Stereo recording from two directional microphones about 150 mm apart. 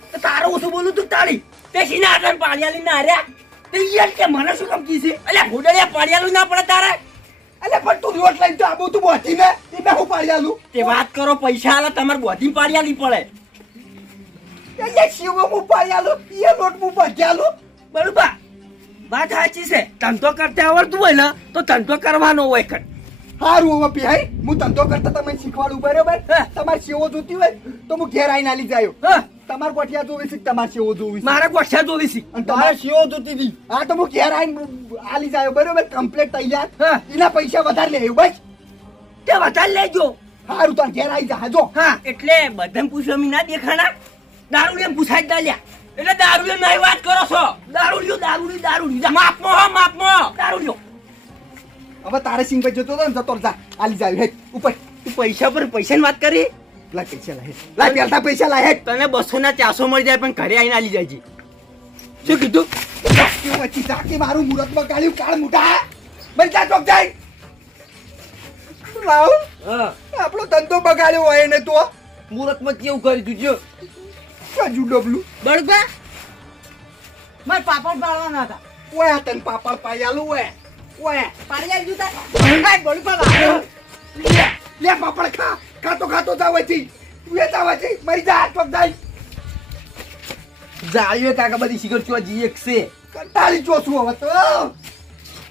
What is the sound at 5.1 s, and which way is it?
A woman's voice, 5° right (ahead or behind).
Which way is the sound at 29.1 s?
Centre (ahead or behind).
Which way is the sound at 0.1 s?
20° right (ahead or behind).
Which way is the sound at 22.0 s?
15° right (ahead or behind).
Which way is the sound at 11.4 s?
5° right (ahead or behind).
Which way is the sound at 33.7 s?
5° left (ahead or behind).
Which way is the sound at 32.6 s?
40° right (ahead or behind).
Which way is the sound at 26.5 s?
5° left (ahead or behind).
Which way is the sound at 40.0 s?
5° left (ahead or behind).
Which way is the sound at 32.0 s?
25° right (ahead or behind).